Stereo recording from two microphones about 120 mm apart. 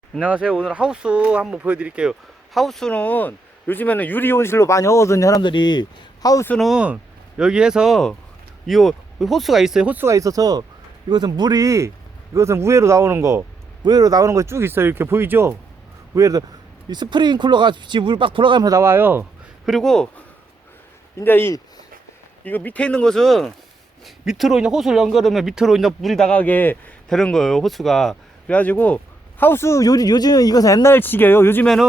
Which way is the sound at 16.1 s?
30° right (ahead or behind).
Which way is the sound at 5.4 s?
40° left (ahead or behind).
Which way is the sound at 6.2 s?
30° left (ahead or behind).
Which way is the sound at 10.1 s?
30° right (ahead or behind).